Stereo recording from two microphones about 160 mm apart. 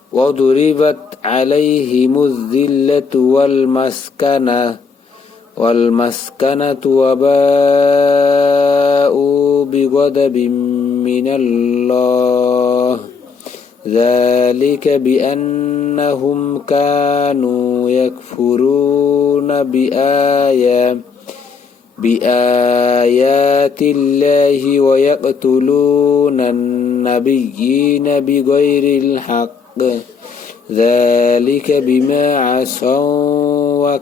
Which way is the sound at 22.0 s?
50° left (ahead or behind).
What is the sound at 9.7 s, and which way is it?
Mantra, 45° left (ahead or behind).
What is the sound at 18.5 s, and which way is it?
Mantra, 40° left (ahead or behind).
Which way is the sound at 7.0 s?
40° left (ahead or behind).